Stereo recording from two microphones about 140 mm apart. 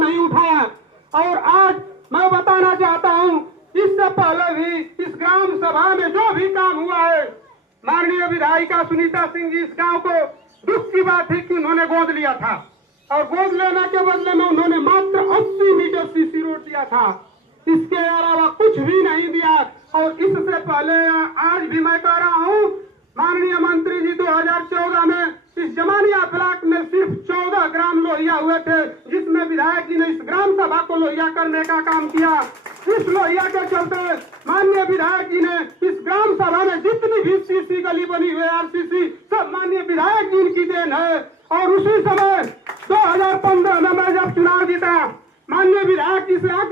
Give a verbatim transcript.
नहीं उठाया। और आज मैं बताना चाहता हूं, इससे पहले भी इस ग्राम सभा में जो भी काम हुआ है, माननीय विधायिका सुनीता सिंह जी इस गांव को दुख की बात है कि उन्होंने गोद लिया था और गोद लेने के बदले में उन्होंने मात्र अस्सी मीटर सीसी रोड दिया था, इसके अलावा कुछ भी नहीं दिया। और इससे पहले आज भी मैं कह रहा हूं, माननीय मंत्री जी दो हजार चौदह में इस जमानिया ब्लॉक में सिर्फ चौदह ग्राम लोहिया हुए थे, जिसमें विधायक जी ने इस ग्राम सभा को लोहिया करने का काम किया। इस लोहिया के चलते माननीय विधायक जी ने इस ग्राम सभा में जितनी भी सीसी गली बनी हुई आरसीसी सब माननीय विधायक जी की देन है। और उसी समय दो हजार पंद्रह में मैं जब चुनाव जीता, माननीय विधायक जी से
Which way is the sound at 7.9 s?
20° right (ahead or behind).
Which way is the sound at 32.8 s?
25° right (ahead or behind).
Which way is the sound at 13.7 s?
40° right (ahead or behind).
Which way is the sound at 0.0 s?
45° right (ahead or behind).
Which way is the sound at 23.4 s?
20° right (ahead or behind).